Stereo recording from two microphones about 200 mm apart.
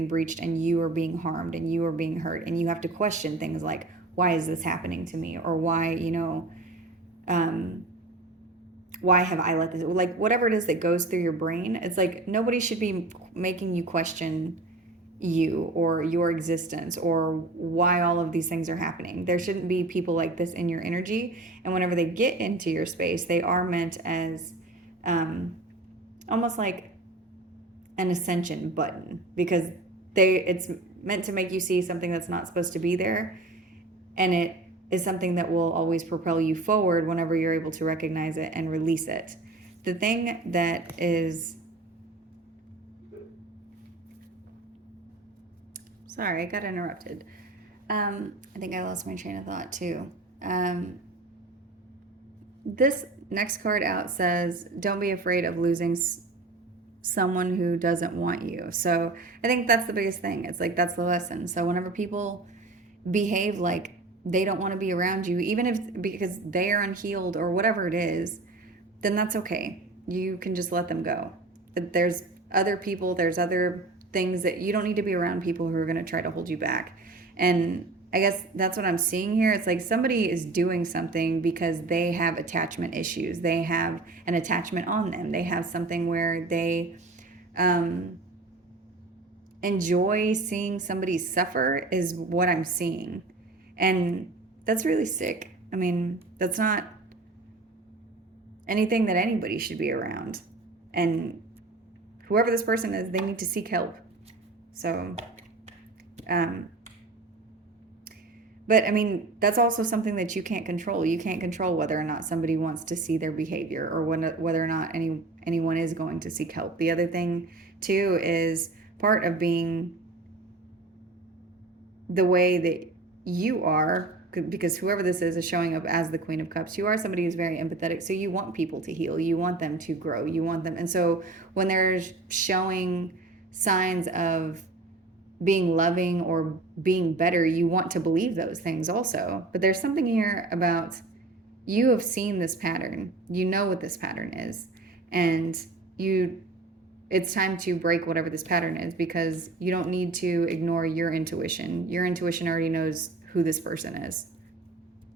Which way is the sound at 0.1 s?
40° right (ahead or behind).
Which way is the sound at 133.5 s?
40° right (ahead or behind).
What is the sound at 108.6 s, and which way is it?
A woman's voice, 45° right (ahead or behind).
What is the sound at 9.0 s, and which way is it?
Speech, 40° right (ahead or behind).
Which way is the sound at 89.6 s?
40° right (ahead or behind).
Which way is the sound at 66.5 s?
40° right (ahead or behind).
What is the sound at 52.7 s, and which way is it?
A woman's voice, 40° right (ahead or behind).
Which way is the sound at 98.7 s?
40° right (ahead or behind).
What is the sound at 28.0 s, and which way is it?
A woman's voice, 40° right (ahead or behind).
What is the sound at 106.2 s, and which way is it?
A woman's voice, 50° right (ahead or behind).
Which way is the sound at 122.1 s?
45° right (ahead or behind).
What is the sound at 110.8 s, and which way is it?
Speech, 40° right (ahead or behind).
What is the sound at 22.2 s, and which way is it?
Speech, 45° right (ahead or behind).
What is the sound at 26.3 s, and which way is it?
A woman's voice, 35° right (ahead or behind).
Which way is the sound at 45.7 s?
45° right (ahead or behind).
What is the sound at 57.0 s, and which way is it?
A woman's voice, 45° right (ahead or behind).